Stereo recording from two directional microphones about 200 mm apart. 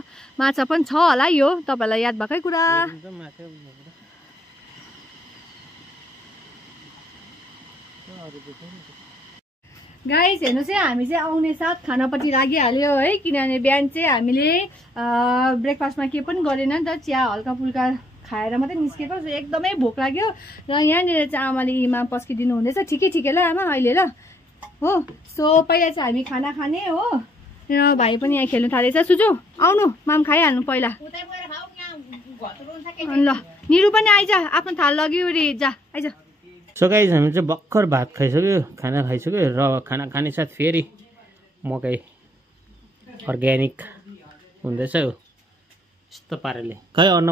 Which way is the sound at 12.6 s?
15° left (ahead or behind).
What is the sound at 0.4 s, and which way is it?
A woman's voice, centre (ahead or behind).